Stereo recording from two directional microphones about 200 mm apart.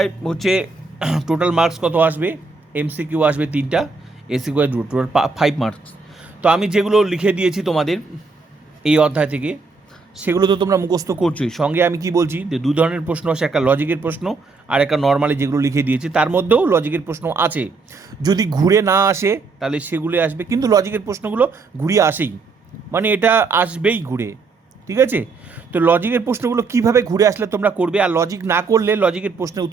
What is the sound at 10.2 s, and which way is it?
Speech, 20° right (ahead or behind).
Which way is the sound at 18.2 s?
20° right (ahead or behind).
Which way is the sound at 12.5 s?
Centre (ahead or behind).